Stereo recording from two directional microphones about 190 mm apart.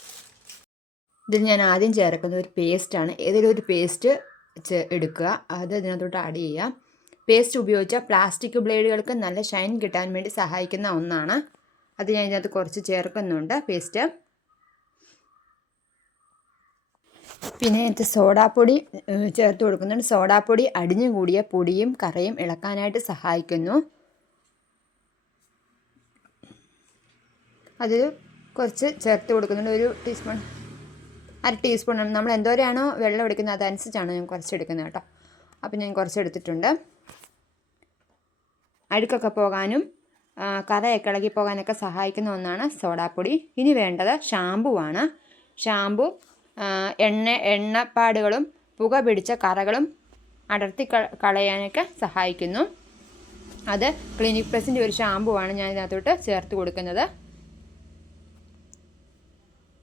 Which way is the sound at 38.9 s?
10° left (ahead or behind).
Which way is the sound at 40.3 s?
10° left (ahead or behind).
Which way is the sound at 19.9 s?
25° left (ahead or behind).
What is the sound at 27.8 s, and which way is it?
A woman's voice, 15° left (ahead or behind).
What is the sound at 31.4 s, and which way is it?
A woman's voice, 20° left (ahead or behind).